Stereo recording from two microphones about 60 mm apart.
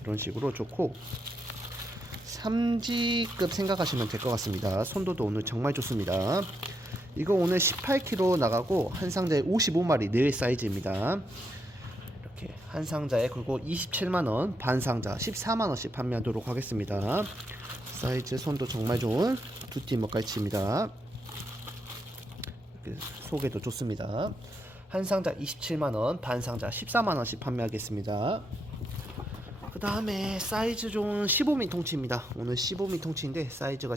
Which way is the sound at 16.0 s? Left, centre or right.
Right.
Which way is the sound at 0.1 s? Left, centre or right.
Right.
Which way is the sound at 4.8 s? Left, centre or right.
Right.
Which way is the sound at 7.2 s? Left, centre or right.
Right.